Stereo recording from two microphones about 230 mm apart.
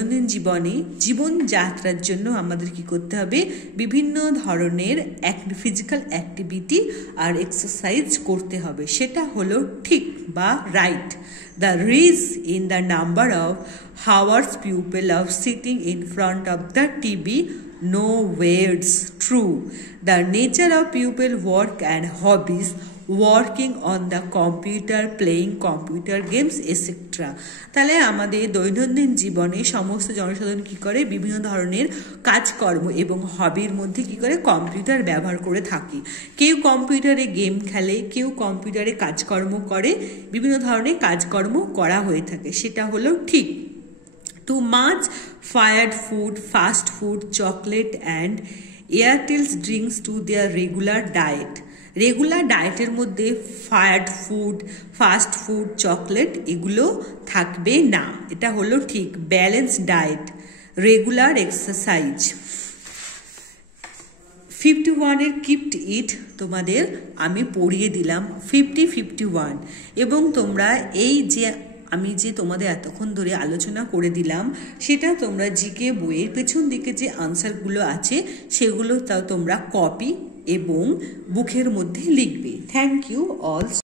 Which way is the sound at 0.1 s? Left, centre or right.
Right.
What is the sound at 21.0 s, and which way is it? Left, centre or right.
A woman's voice, right.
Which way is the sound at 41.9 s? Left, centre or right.
Right.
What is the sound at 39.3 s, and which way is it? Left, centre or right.
A woman's voice, right.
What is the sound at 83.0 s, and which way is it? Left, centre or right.
Speech, centre.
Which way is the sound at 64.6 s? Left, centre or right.
Right.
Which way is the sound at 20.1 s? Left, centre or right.
Right.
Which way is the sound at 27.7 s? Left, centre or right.
Right.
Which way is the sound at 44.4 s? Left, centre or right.
Right.